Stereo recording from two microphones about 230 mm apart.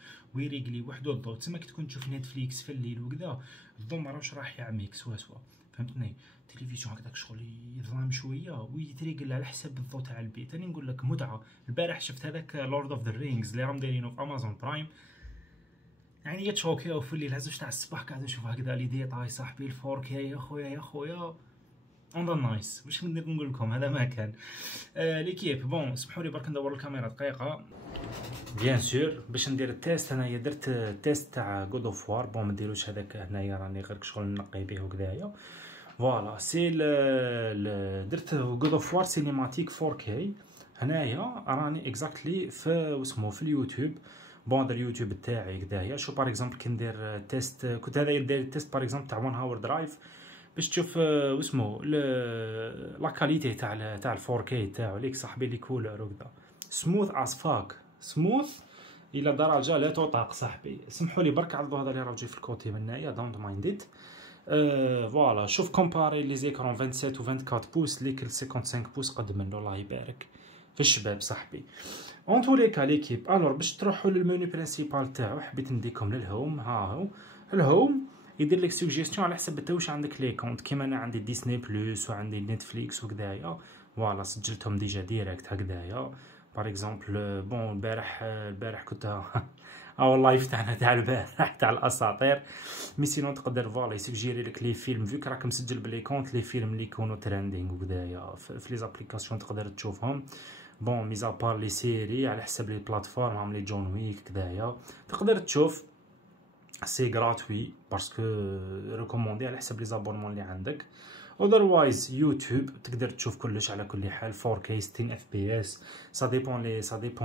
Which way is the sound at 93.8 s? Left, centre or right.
Centre.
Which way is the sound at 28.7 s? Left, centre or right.
Centre.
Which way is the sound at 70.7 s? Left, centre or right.
Centre.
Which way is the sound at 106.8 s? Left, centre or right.
Centre.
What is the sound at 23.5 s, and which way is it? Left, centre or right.
Speech, centre.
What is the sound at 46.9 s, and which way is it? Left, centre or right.
Speech, centre.